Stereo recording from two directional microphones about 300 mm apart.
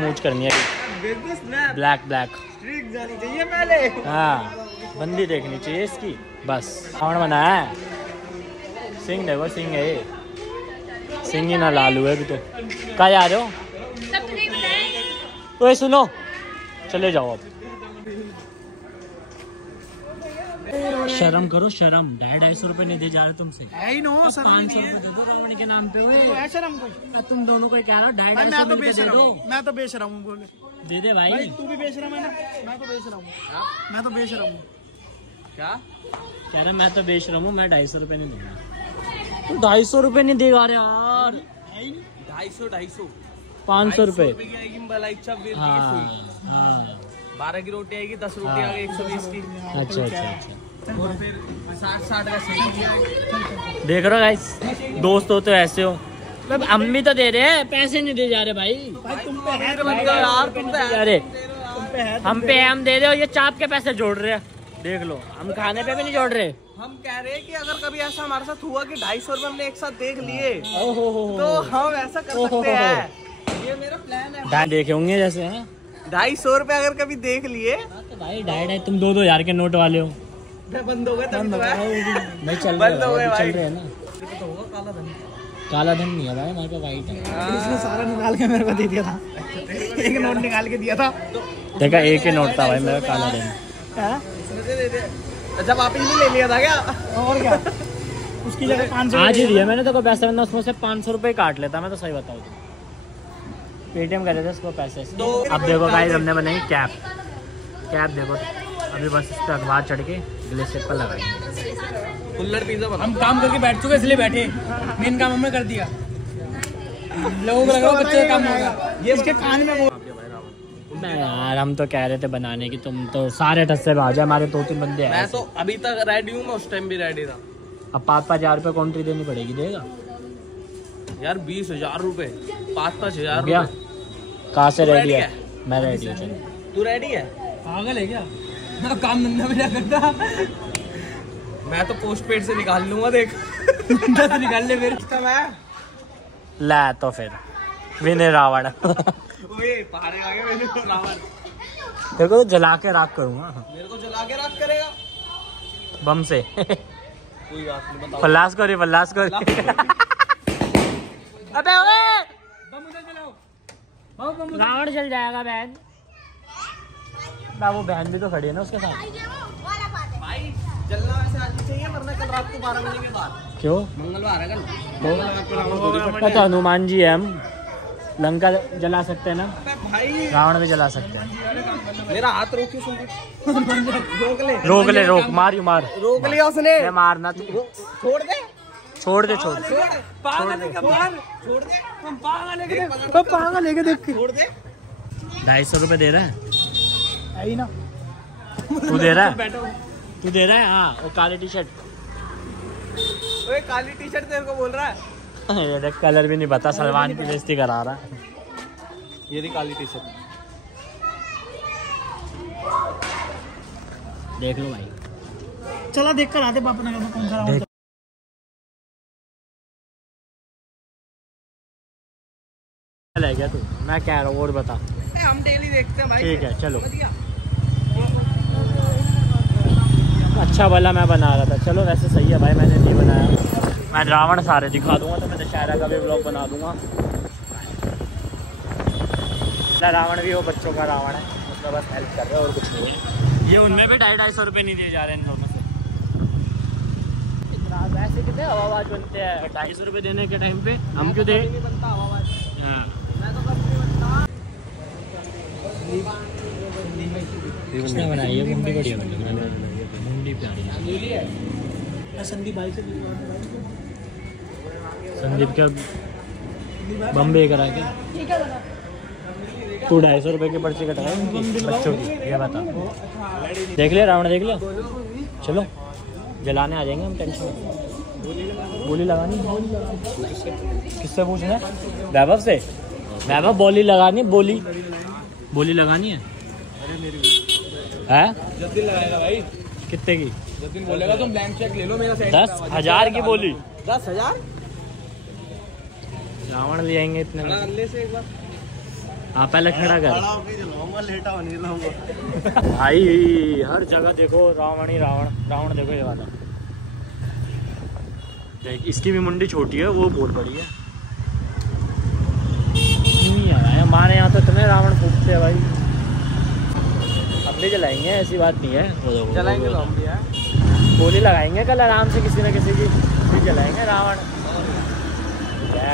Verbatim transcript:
मूज करनी है ब्लैक ब्लैक जानी चाहिए पहले। हाँ बंदी देखनी चाहिए इसकी बस। कौन बनाया है? सिंह देखो सिंह है ये, सिंह ही ना लालू है अभी तो। कहाँ जा रहे हो? तो सुनो चले जाओ अब। शर्म करो शर्म, ढाई ढाई सौ रुपए नहीं दे जा रहे तुमसे। पाँच सौ रुपए दे दो रावण के नाम पे हुए। शर्म को तुम दोनों को कह रहा हो ढाई ढाई सौ रुपए दे दो। मैं तो बेशरम हूँ, बोले दे दे भाई, भाई तू भी बेशरम है ना। मैं तो बेशरम हूँ, मैं तो बेशरम हूँ। क्या कह रहे? मैं तो बेशरम हूँ, मैं ढाई सौ रुपए नहीं दूंगा। तू ढाई सौ रुपए नहीं देगा यार। ढाई सौ ढाई सौ पाँच सौ रुपए बारह की रोटी आएगी, दस रोटी आ गई एक सौ बीस की। अच्छा अच्छा अच्छा साठ साठ का देख रहे हो गाइस, दोस्त हो तो ऐसे हो। अम्मी तो दे रहे हैं, पैसे नहीं दे जा रहे भाई। भाई तुम पे है यार, तुम पे अरे हम पे हम दे रहे हो, ये चाप के पैसे जोड़ रहे हैं। देख लो हम खाने पे भी नहीं जोड़ रहे। हम कह रहे हैं कि अगर कभी ऐसा हमारे साथ हुआ कि ढाई सौ रुपए हमने एक साथ देख लिए तो हम ऐसा कर सकते हैं। ये मेरा प्लान है। देखे होंगे जैसे है ढाई सौ रुपए अगर कभी देख लिए तो भाई ढाई ढाई तुम दो दो हजार के नोट वाले हो। बंद हो गए बंद हो गए चल रहे हैं ना। काला धन काला धन नहीं है भाई हमारे पास, वाइट है। इसने सारा निकाल के मेरे को दे दिया था, एक नोट निकाल के दिया था। देखा एक ही नोट था भाई मेरा काला धन। अच्छा वापिस नहीं ले लिया था क्या? और क्या उसकी जगह पाँच सौ आज ही दिया मैंने। तो पैसे बंदा उसमें से पाँच सौ रुपये काट लेता। मैं तो सही बताऊँ पेटीएम कर देते उसको पैसे। तो अब देखो गाइस हमने बनाई कैप। कैप देखो अभी बस इस पर अखबार चढ़ के ग्लेशियर पर लगाएंगे। कुल्लड़ पिज़्ज़ा बना। हम काम करके बैठ चुके इसलिए बैठे, मेन काम हमने कर दिया। लोगों को लगा बच्चे का काम होगा ये इसके कान में। मैं यार हम तो कह रहे थे बनाने की, तुम तो सारे टस्से में आ जाए। हमारे दो तीन बंदे हैं। मैं तो अभी तक रेडी हूँ, मैं उस टाइम भी रेडी था। अब पाँच पाँच हजार रुपये कॉन्ट्री देनी पड़ेगी। देगा यार बीस हजार रुपए पाँच पाँच हजार रुपया कहाँ से रेडी है? मैं रेडी हूँ। तू रेडी है? पागल है क्या? मैं काम धंधा भी क्या करता। मैं तो पोस्ट पेड से निकाल लूंगा। देख दस निकाल ले मेरे मैं ला तो फिर विनय रावण। ओए पहाड़े आ गए मेरे को रावण। तेरे को तो जला के राख करूंगा। मेरे को जला के राख करेगा बम से। कोई बात नहीं बताओ। फलास करी फलास करी। अबे ओए बम उधर चलाओ। रावण चल जाएगा बहन ना, वो बहन भी तो खड़ी है ना उसके साथ। भाई जलना वैसे आज चाहिए वरना कल रात को बारह बजे के बाद। क्यों? मंगलवार है कल। तो हनुमान जी है, हम लंका जला सकते हैं ना भाई, रावण भी जला सकते हैं। मेरा हाथ रोक क्यों? रोक ले रोक ले रोक मार यू मार रोक लिया उसने। मारना तू छोड़ दे छोड़ दे छोड़ दे पागल है क्या? छोड़ दे हम पागल है क्या? पागल है क्या? देख छोड़ दे। ढाई सौ रुपए दे रहा है आई ना, तू दे रहा है तू दे रहा है। हाँ वो काली टी शर्ट, ओए काली टी शर्ट तेरे को बोल रहा है। ये देख कलर भी नहीं पता, सलमान की बेइज्जती करा रहा है। ये रही काली टी शर्ट, देख लो भाई। चला देख कर आते पापा ने कौन सा। ले गया तू, मैं कह रहा हूँ और बता। हम डेली देखते हैं भाई। ठीक है चलो, अच्छा वाला मैं बना रहा था। चलो वैसे सही है भाई, मैंने नहीं बनाया। मैं रावण सारे दिखा दूंगा, तो मैं दशहरा का भी व्लॉग बना दूंगा। रावण भी वो बच्चों का रावण है, उसमें बस हेल्प कर रहे हैं और कुछ नहीं। ये उनमें भी ढाई ढाई सौ रुपये नहीं दिए जा रहे हैं इन दोनों से। इतना वैसे कितने हवाबाज बनते हैं ढाई सौ रुपये देने के टाइम पे, हम क्यों दे? किसने बनाई है? मुंडी बढ़िया लग रहा है, मुंडी प्यारी है। संदीप भाई से संदीप क्या बम्बे करा के तू ढाई सौ रुपए की पर्ची कटाए बच्चों की, ये बता। देख ले रावण देख ले, चलो जलाने आ जाएंगे हम। टेंशन बोली लगानी, किससे पूछना है? वैभव से। वैभव बोली लगानी, बोली बोली लगानी है। है जब दिन लगाएगा भाई। कितने की? जब दिन बोलेगा तुम ब्लैंक चेक ले लो मेरा। दस हजार की बोली। दस हजार रावण ले आएंगे इतने में से एक बार। हाँ पहले खड़ा कर भाई। हर जगह देखो रावण ही रावण रावण। देखो ये वाला देख, इसकी भी मुंडी छोटी है, वो बहुत बड़ी है। हमारे यहाँ तो इतने रावण फूटते हैं भाई। हम भी जलाएंगे, ऐसी बात नहीं है। वो जलाएंगे तो हम भी है। गोली लगाएंगे कल आराम से किसी न किसी की, फिर जलाएंगे रावण।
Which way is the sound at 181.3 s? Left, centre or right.
Left.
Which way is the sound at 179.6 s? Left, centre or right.
Right.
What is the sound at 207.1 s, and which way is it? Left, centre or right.
Speech, left.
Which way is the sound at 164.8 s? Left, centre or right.
Centre.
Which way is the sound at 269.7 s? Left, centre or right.
Centre.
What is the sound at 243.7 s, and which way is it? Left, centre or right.
Speech, centre.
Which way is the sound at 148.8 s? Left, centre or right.
Left.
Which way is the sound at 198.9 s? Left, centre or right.
Centre.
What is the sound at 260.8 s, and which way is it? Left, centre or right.
A man's voice, centre.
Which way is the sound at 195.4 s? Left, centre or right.
Left.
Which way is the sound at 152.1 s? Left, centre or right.
Centre.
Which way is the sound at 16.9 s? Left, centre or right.
Centre.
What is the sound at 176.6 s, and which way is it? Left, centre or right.
Speech, centre.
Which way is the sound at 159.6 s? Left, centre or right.
Centre.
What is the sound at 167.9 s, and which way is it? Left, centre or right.
Speech, centre.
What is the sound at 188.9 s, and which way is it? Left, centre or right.
Speech, centre.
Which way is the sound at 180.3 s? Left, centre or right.
Centre.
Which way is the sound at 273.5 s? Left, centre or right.
Centre.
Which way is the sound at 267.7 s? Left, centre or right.
Centre.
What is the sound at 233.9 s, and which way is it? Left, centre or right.
Speech, centre.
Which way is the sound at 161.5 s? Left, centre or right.
Centre.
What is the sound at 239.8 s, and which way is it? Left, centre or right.
Speech, centre.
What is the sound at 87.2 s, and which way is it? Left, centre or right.
Speech, centre.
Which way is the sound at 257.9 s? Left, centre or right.
Right.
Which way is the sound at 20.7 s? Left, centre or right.
Centre.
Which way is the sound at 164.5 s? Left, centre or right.
Left.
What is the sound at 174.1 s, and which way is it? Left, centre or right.
Speech, left.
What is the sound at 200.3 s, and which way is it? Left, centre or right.
Speech, left.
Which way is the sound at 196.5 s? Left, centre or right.
Right.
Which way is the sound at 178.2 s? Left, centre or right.
Centre.